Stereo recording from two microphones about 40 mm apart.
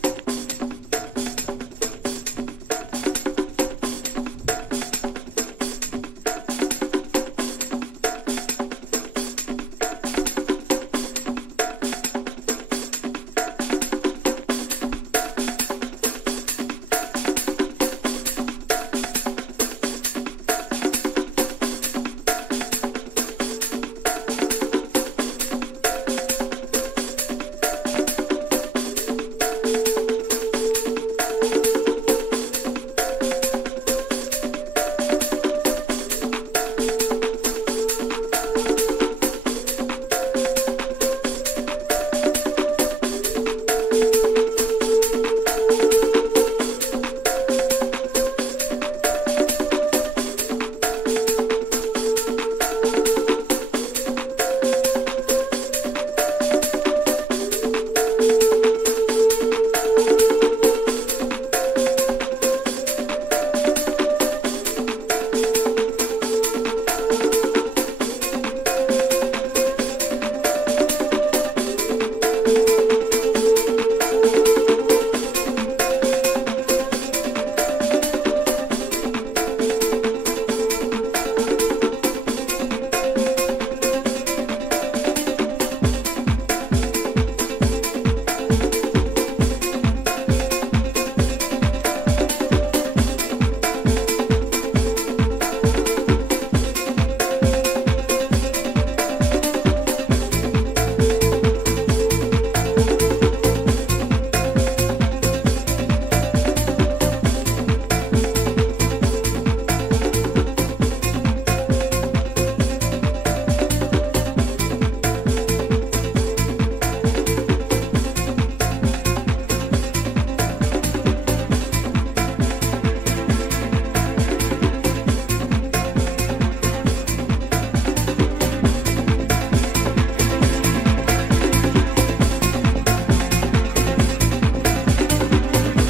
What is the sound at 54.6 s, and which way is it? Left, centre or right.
Music, left.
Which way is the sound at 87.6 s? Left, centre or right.
Left.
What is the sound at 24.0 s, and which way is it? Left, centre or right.
Music, left.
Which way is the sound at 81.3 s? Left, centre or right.
Left.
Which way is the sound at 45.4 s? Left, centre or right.
Left.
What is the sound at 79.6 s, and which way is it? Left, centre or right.
Music, left.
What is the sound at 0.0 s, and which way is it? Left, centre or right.
Music, left.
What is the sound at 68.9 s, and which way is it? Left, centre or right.
Music, left.